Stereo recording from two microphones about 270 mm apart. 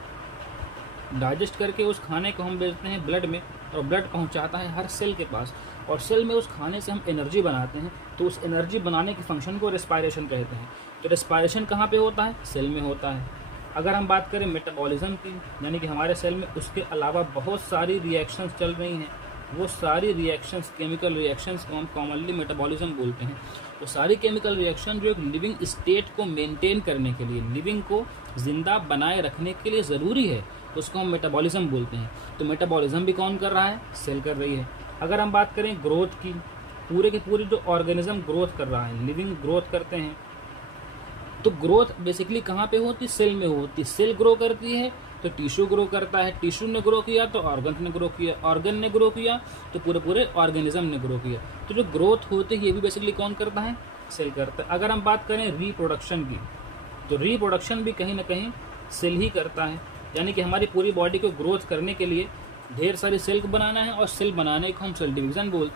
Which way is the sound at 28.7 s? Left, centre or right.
Centre.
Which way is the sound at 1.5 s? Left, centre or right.
Centre.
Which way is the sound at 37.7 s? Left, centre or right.
Centre.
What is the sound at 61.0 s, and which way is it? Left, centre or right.
Speech, centre.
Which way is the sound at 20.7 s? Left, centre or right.
Centre.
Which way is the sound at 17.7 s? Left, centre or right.
Centre.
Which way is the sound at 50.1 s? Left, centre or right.
Centre.